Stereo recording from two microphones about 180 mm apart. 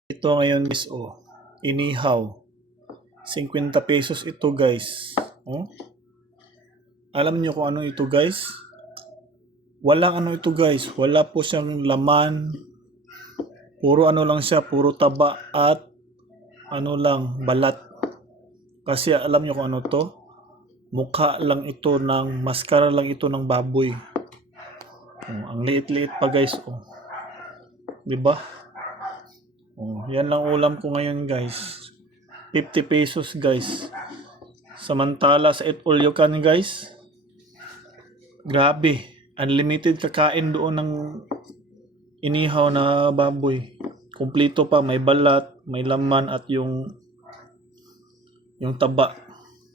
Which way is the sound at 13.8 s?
30° right (ahead or behind).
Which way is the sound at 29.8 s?
30° right (ahead or behind).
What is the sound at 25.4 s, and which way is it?
Speech, 30° right (ahead or behind).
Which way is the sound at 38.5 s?
30° right (ahead or behind).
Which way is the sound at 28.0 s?
30° right (ahead or behind).